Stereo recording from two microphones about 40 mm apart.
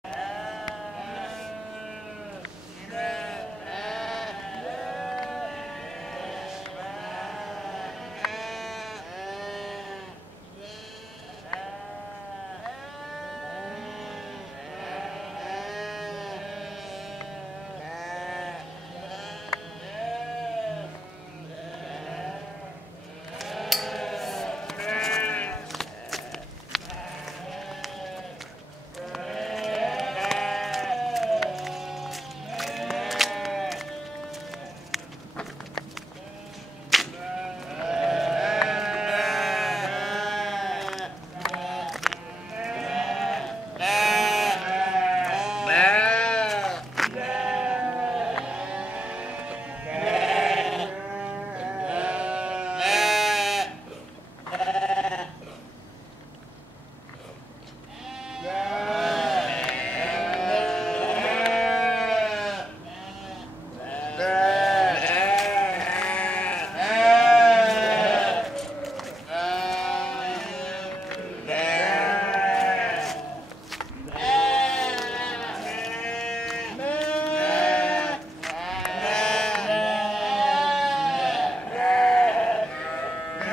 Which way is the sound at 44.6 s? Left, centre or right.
Centre.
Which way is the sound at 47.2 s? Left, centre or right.
Centre.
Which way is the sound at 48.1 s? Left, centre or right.
Centre.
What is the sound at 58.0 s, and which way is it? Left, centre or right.
Sheep, centre.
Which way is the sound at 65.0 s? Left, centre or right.
Left.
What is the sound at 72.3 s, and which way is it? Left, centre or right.
Sheep, left.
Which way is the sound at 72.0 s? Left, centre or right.
Left.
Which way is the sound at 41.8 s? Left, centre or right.
Centre.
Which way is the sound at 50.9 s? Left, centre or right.
Right.